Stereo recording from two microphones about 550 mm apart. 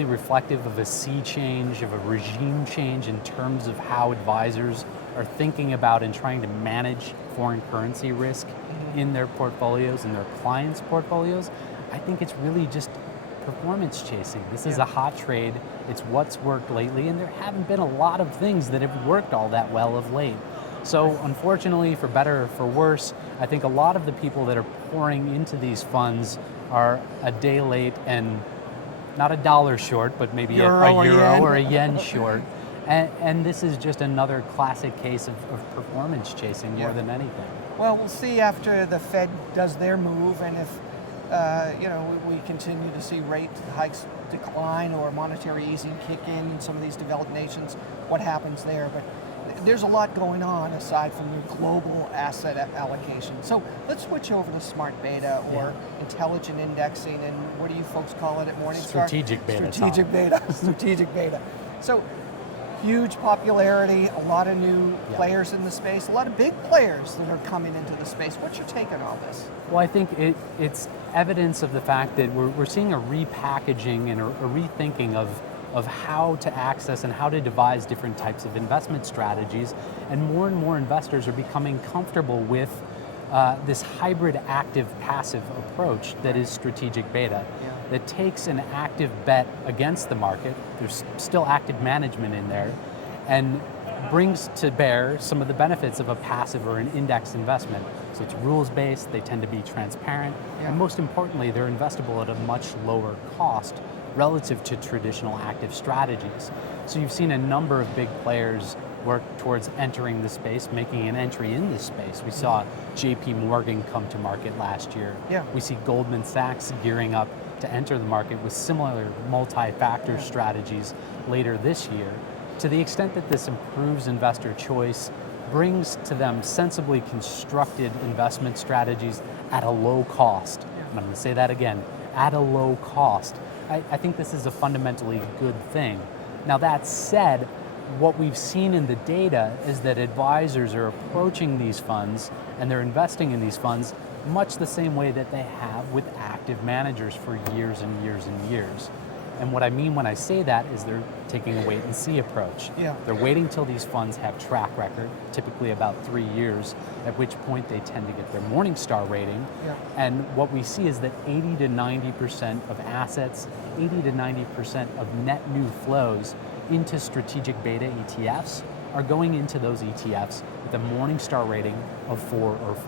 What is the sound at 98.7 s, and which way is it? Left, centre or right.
Speech, left.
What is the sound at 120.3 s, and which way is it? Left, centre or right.
Speech, left.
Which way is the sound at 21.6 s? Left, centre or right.
Left.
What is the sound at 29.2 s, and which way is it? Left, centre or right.
Speech, left.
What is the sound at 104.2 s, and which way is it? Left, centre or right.
Speech, left.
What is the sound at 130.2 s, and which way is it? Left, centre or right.
Speech, left.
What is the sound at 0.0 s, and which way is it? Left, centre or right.
Speech, left.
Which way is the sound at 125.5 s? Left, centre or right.
Left.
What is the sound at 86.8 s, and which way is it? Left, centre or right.
Speech, left.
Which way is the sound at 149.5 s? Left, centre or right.
Left.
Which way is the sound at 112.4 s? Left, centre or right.
Left.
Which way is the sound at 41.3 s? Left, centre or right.
Right.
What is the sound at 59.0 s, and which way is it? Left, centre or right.
Speech, left.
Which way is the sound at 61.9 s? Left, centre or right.
Right.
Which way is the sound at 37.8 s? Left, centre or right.
Right.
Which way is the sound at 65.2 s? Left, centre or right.
Right.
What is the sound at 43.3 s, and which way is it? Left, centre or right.
Speech, right.